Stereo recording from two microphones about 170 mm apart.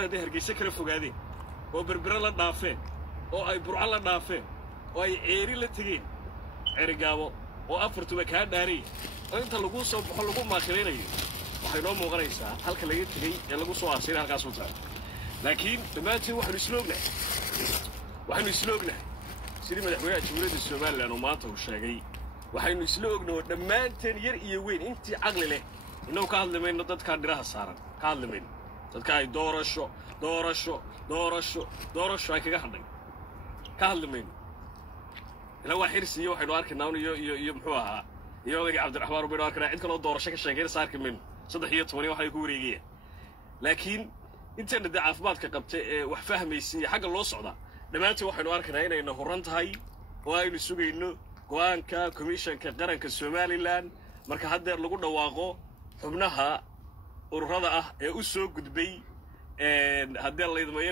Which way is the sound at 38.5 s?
25° left (ahead or behind).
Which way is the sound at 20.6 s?
25° left (ahead or behind).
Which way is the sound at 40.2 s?
25° left (ahead or behind).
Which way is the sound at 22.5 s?
30° left (ahead or behind).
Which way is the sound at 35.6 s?
25° left (ahead or behind).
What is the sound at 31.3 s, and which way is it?
Speech, 30° left (ahead or behind).